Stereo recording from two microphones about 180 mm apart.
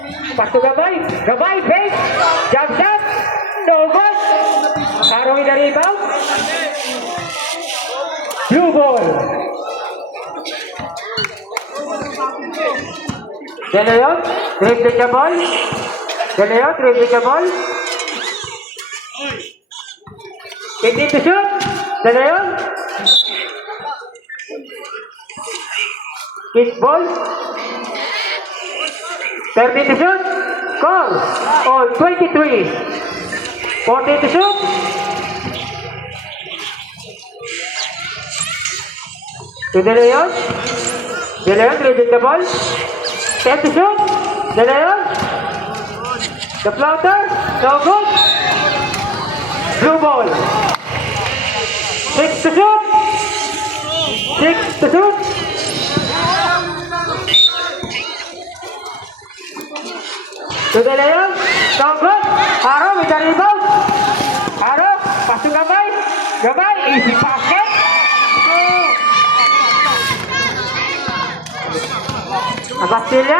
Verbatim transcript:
Pasto gabay. Gabay, break. Jab shot. Tugos. Harong the rebound. Blue ball. Deleon, dribble the ball. Deleon, dribble the ball. fifteen to shoot. Deleon. Kick ball. thirty to shoot. Score. All twenty-three. forty to shoot. To Deleon. Deleon, dribble the ball. ten to shoot. Deleon. The floater. No good. Blue ball. six to shoot. six to shoot. To Deleon. No good. Haro with the rebound. Haro. Pass to Gabay. Gabay. Easy basket. Abastilla.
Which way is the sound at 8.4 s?
45° left (ahead or behind).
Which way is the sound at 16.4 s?
10° right (ahead or behind).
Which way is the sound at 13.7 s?
20° left (ahead or behind).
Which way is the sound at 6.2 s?
40° left (ahead or behind).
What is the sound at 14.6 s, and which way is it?
A man's voice, 5° left (ahead or behind).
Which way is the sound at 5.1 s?
55° left (ahead or behind).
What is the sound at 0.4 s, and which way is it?
A man's voice, 45° left (ahead or behind).